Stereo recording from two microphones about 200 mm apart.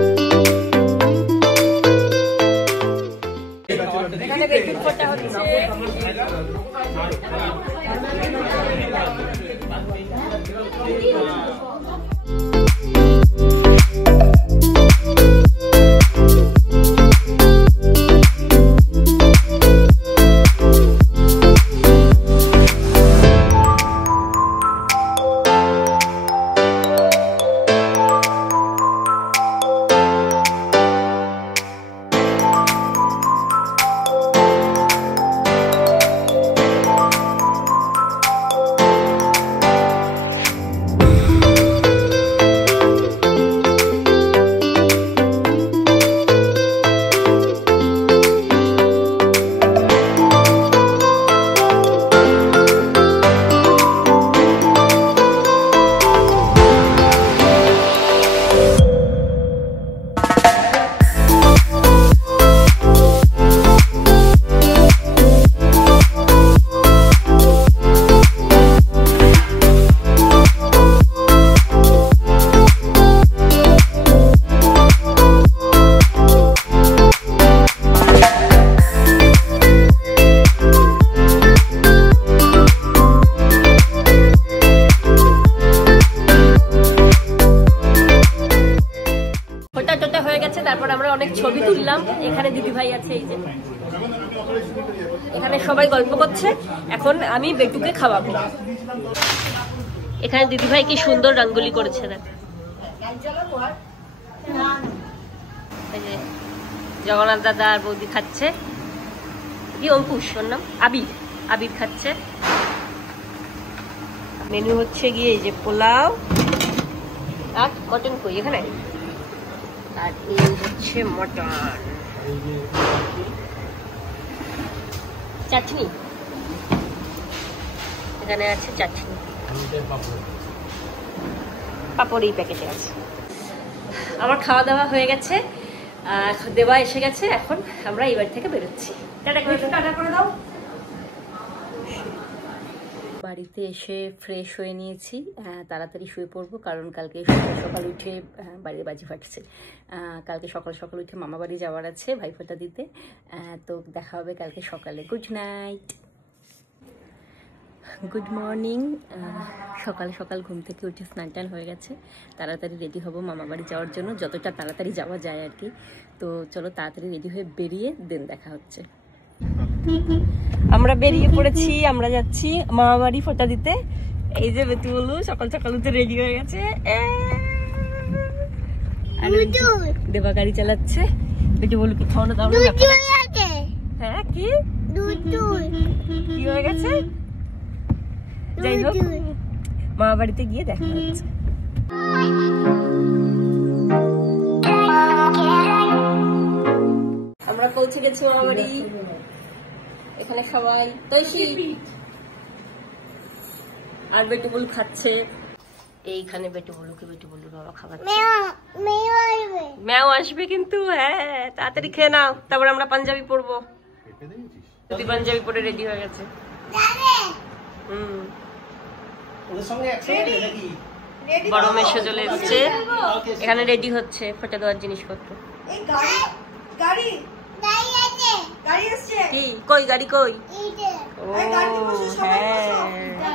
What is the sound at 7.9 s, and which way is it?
Chatter, 10° right (ahead or behind).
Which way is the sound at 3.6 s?
10° right (ahead or behind).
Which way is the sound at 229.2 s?
15° right (ahead or behind).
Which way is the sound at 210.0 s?
5° right (ahead or behind).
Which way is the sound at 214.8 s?
5° right (ahead or behind).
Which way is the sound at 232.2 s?
10° right (ahead or behind).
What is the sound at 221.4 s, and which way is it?
A woman's voice, 5° right (ahead or behind).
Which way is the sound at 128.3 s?
5° right (ahead or behind).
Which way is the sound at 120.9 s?
10° right (ahead or behind).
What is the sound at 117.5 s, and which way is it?
A woman's voice, 5° left (ahead or behind).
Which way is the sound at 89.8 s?
Centre (ahead or behind).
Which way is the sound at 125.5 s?
25° right (ahead or behind).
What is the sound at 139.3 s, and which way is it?
Speech, 10° right (ahead or behind).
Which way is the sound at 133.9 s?
Centre (ahead or behind).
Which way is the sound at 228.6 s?
30° left (ahead or behind).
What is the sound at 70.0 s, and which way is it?
Music, centre (ahead or behind).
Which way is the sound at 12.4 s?
Centre (ahead or behind).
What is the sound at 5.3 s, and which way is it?
Chatter, 10° right (ahead or behind).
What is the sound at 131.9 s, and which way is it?
Speech, 5° right (ahead or behind).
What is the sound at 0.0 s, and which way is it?
Music, centre (ahead or behind).